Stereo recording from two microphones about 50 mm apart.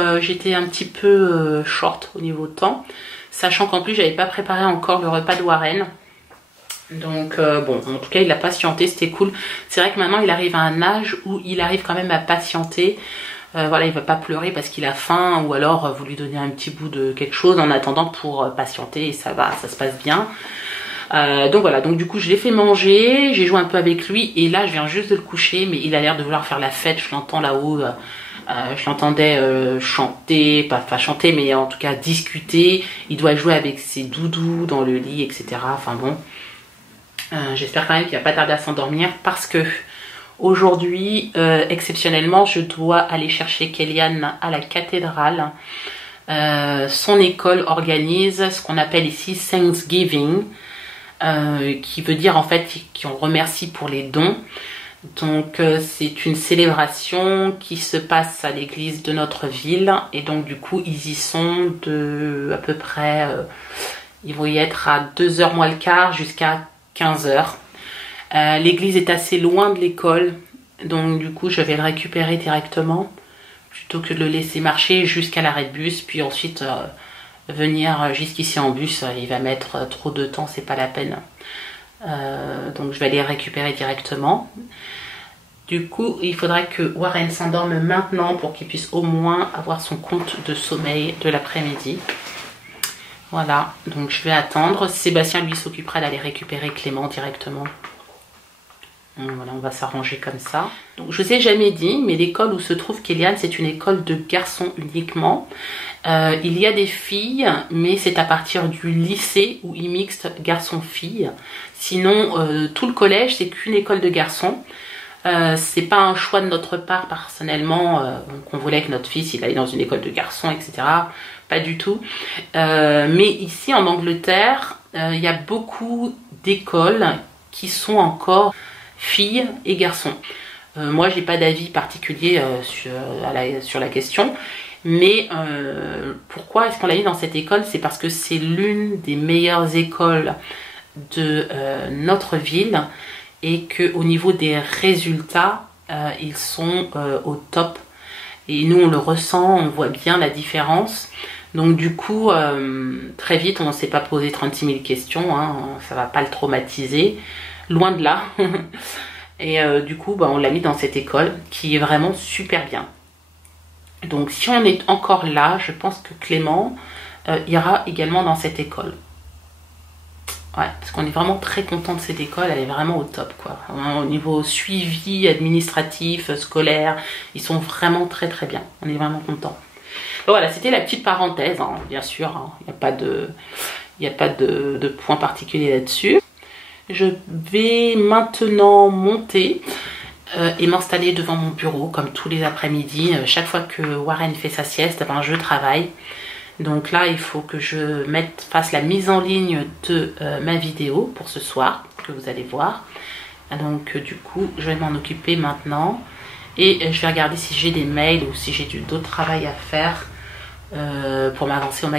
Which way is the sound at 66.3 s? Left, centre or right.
Centre.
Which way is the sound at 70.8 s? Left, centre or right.
Centre.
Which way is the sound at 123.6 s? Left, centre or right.
Centre.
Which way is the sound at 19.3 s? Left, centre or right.
Centre.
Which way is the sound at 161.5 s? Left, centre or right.
Left.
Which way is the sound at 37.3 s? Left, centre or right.
Left.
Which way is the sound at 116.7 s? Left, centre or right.
Centre.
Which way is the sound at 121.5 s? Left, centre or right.
Left.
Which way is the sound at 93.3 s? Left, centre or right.
Centre.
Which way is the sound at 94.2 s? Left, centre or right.
Centre.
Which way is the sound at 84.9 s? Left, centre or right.
Centre.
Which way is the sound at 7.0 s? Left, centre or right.
Left.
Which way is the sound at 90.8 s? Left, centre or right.
Centre.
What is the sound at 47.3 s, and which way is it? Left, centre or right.
Speech, centre.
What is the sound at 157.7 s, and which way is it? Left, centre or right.
Speech, centre.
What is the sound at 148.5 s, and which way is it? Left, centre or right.
Speech, centre.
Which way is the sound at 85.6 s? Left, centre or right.
Centre.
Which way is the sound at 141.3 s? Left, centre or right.
Centre.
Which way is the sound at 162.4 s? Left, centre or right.
Centre.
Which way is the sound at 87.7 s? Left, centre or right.
Centre.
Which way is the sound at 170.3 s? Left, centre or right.
Centre.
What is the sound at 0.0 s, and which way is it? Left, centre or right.
Speech, left.